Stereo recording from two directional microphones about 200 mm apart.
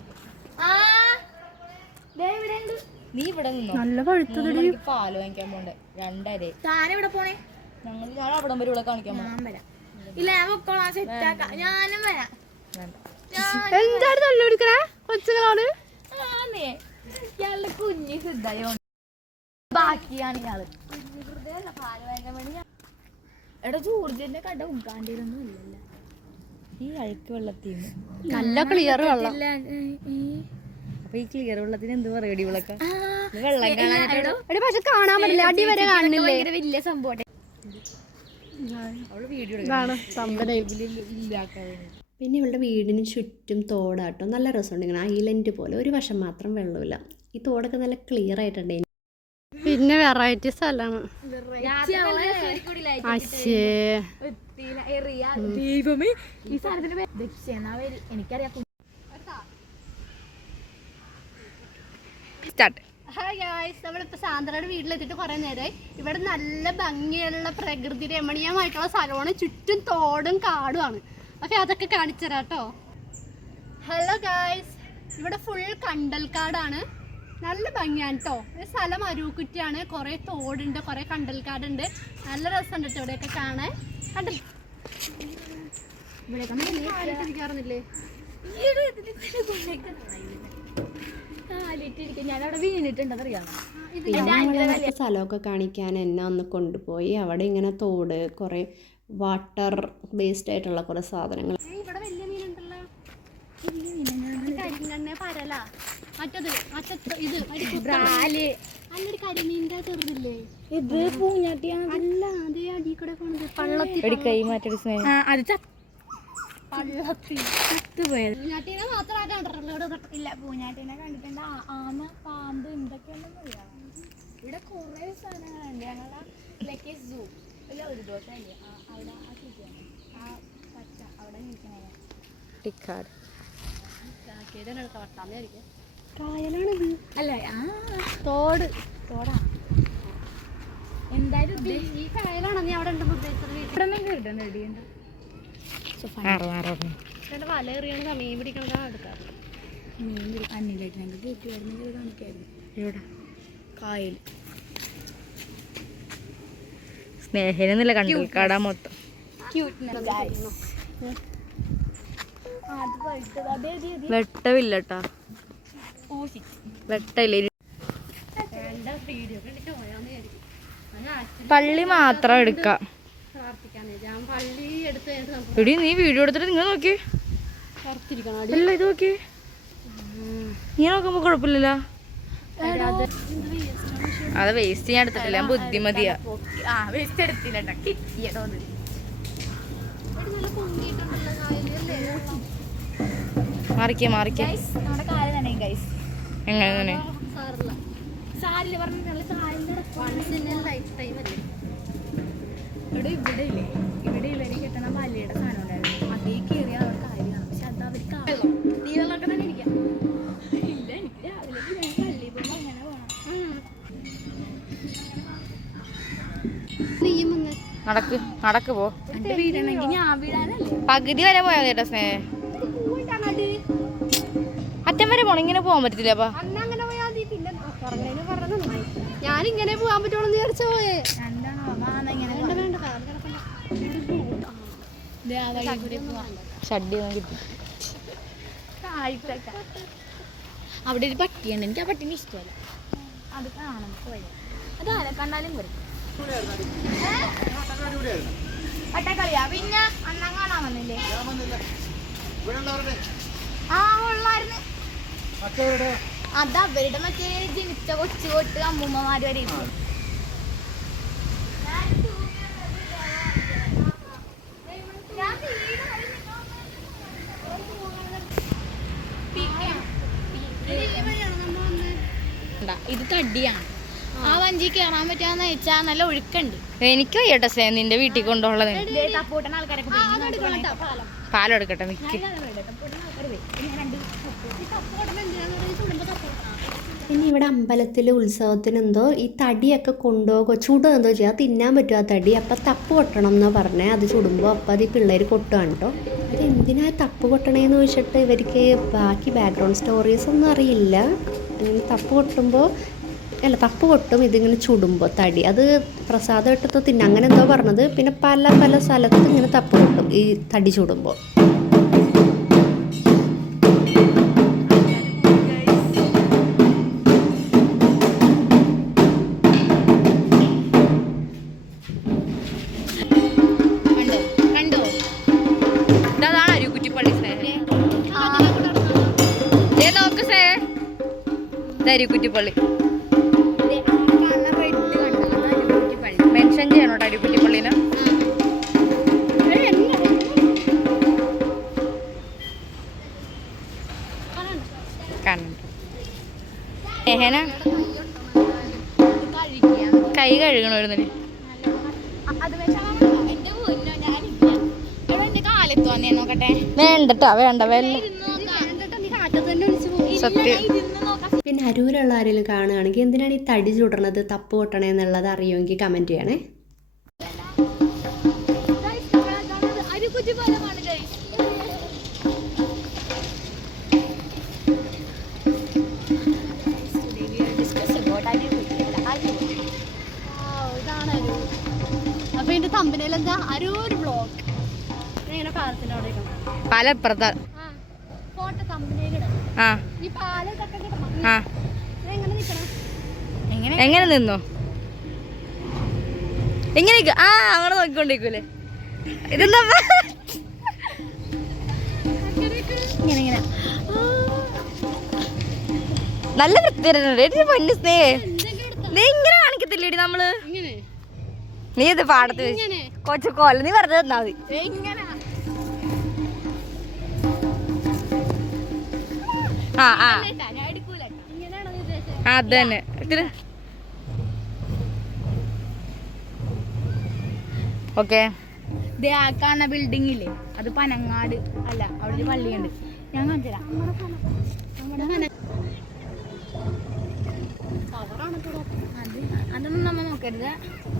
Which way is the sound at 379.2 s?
40° right (ahead or behind).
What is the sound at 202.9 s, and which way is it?
Speech, 30° left (ahead or behind).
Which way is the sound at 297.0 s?
55° left (ahead or behind).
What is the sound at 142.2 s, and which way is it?
A child's voice, 30° left (ahead or behind).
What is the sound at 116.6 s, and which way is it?
Dog, 15° left (ahead or behind).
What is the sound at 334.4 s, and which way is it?
Music, 40° right (ahead or behind).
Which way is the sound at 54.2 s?
55° left (ahead or behind).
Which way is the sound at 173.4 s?
55° left (ahead or behind).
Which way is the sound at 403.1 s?
45° left (ahead or behind).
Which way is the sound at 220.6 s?
Centre (ahead or behind).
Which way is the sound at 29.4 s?
50° right (ahead or behind).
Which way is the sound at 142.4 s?
15° left (ahead or behind).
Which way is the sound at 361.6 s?
50° left (ahead or behind).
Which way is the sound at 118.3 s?
45° right (ahead or behind).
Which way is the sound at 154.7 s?
30° left (ahead or behind).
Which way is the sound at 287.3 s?
55° left (ahead or behind).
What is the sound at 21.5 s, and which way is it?
Speech, 15° left (ahead or behind).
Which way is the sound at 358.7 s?
25° left (ahead or behind).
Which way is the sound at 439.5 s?
55° right (ahead or behind).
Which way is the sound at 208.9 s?
55° left (ahead or behind).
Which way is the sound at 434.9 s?
45° right (ahead or behind).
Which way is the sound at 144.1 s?
45° left (ahead or behind).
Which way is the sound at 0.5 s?
25° right (ahead or behind).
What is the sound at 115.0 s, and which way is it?
Speech, 50° left (ahead or behind).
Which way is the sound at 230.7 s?
35° left (ahead or behind).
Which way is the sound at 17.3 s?
30° right (ahead or behind).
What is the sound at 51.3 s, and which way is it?
Speech, 60° left (ahead or behind).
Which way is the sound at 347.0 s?
5° right (ahead or behind).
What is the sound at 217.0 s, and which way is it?
Music, 35° left (ahead or behind).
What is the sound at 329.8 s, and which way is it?
Music, centre (ahead or behind).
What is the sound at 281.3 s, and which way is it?
A woman's voice, 5° right (ahead or behind).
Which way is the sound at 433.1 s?
40° left (ahead or behind).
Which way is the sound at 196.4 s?
10° right (ahead or behind).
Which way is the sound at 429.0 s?
35° left (ahead or behind).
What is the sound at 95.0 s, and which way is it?
Speech, 30° left (ahead or behind).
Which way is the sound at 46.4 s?
45° left (ahead or behind).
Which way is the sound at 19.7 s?
Centre (ahead or behind).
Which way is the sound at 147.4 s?
35° left (ahead or behind).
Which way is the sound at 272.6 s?
45° right (ahead or behind).